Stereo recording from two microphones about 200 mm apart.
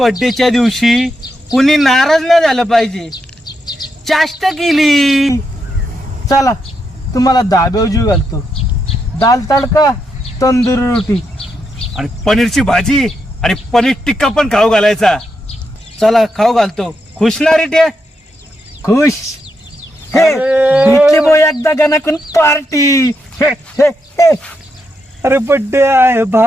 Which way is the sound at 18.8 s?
15° left (ahead or behind).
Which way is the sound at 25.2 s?
10° right (ahead or behind).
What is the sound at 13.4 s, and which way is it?
Speech, centre (ahead or behind).